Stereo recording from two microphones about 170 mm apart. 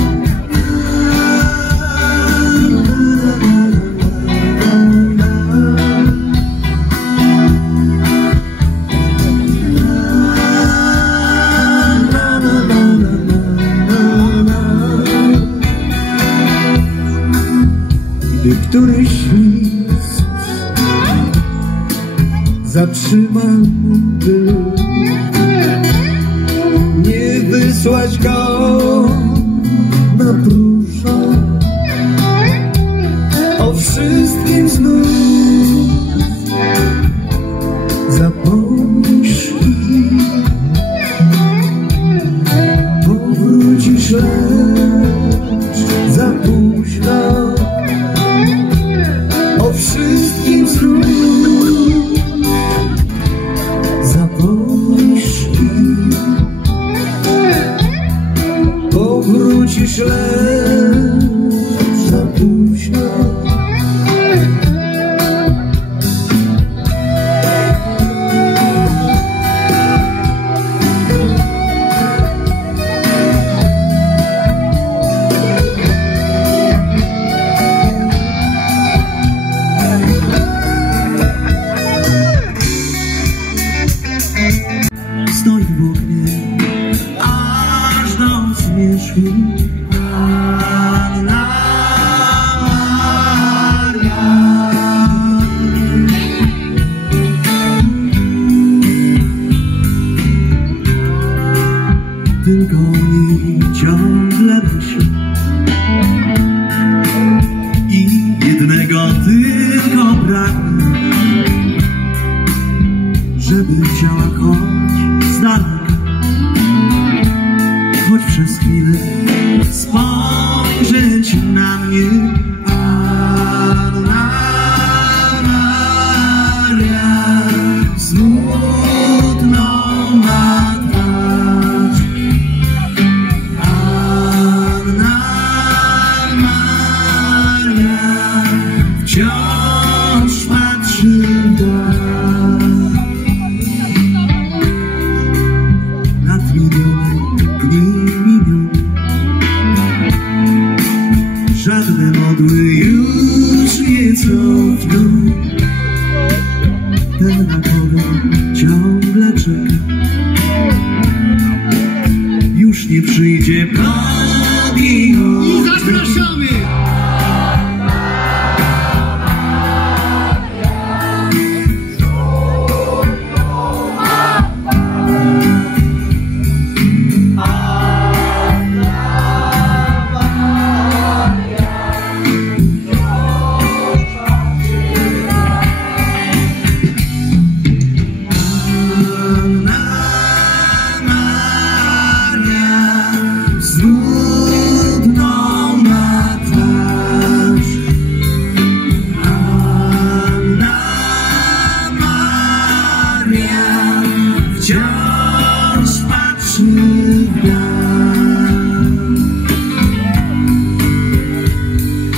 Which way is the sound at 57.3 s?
40° left (ahead or behind).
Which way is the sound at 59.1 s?
40° left (ahead or behind).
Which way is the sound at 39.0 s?
40° left (ahead or behind).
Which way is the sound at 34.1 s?
40° left (ahead or behind).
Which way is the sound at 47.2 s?
40° left (ahead or behind).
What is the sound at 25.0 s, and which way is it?
Music, 40° left (ahead or behind).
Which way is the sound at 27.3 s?
40° left (ahead or behind).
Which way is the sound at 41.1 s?
40° left (ahead or behind).